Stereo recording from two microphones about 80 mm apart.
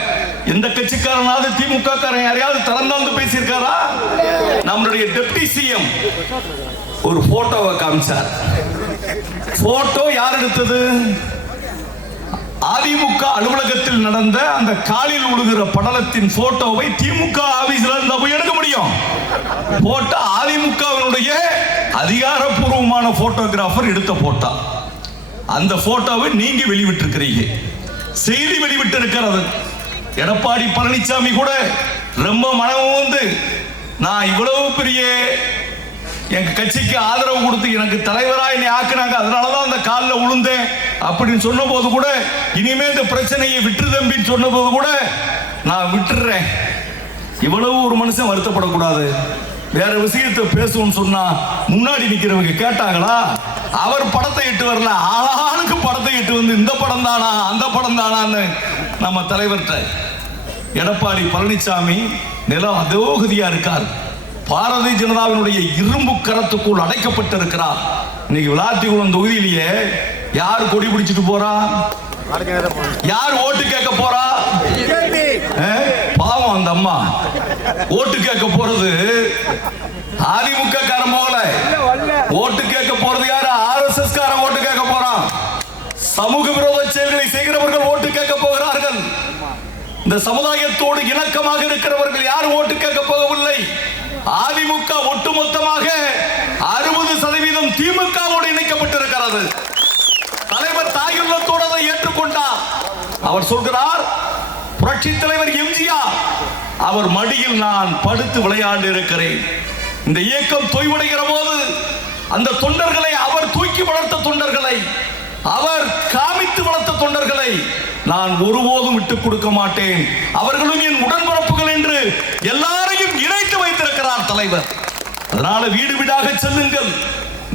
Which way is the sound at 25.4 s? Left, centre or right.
Centre.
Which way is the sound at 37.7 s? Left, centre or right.
Centre.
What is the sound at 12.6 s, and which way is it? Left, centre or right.
A man's voice, centre.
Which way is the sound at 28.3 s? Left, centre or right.
Centre.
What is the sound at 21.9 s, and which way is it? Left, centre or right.
A man's voice, centre.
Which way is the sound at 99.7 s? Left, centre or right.
Right.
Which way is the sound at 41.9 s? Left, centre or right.
Centre.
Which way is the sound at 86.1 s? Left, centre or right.
Left.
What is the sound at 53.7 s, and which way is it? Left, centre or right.
A man's voice, centre.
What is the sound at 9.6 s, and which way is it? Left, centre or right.
A man's voice, left.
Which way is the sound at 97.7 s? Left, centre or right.
Centre.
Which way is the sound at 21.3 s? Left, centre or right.
Centre.